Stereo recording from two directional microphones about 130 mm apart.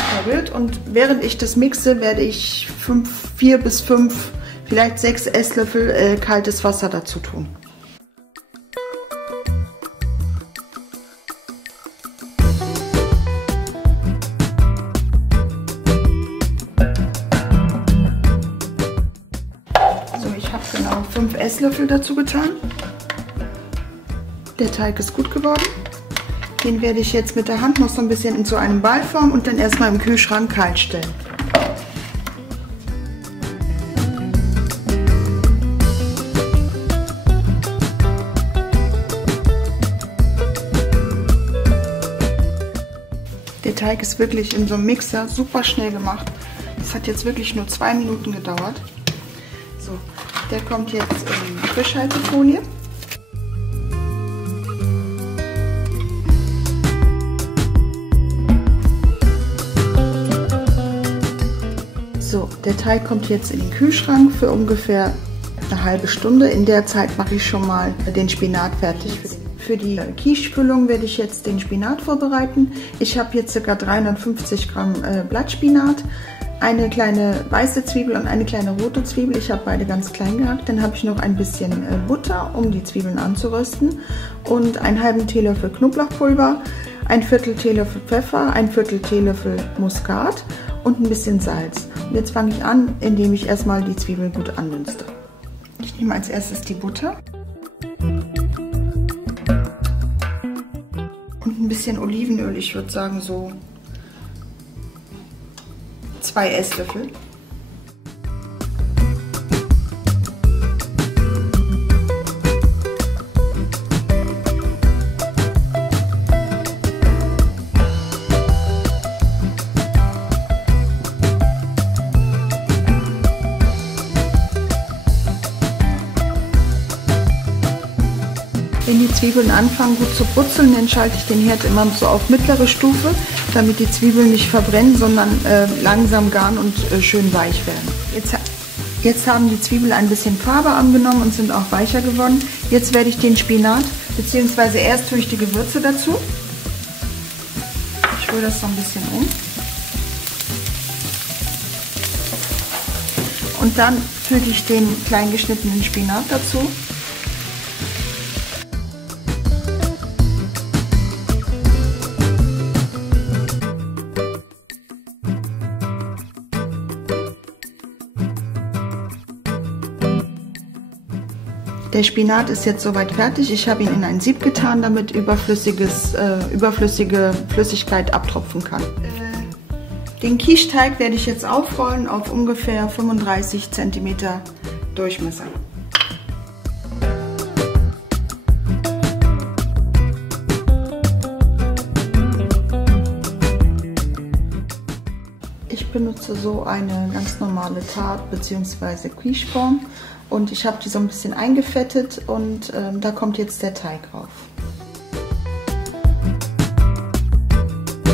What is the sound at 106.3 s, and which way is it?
A woman's voice, 15° right (ahead or behind).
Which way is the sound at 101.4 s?
20° right (ahead or behind).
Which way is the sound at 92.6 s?
15° left (ahead or behind).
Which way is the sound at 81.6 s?
Centre (ahead or behind).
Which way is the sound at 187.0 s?
Centre (ahead or behind).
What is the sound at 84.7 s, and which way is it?
A woman's voice, 20° left (ahead or behind).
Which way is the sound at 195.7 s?
25° right (ahead or behind).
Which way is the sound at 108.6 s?
Centre (ahead or behind).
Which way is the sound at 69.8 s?
15° left (ahead or behind).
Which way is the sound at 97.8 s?
Centre (ahead or behind).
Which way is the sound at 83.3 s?
20° left (ahead or behind).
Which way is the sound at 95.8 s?
20° right (ahead or behind).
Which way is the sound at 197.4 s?
25° right (ahead or behind).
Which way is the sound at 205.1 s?
Centre (ahead or behind).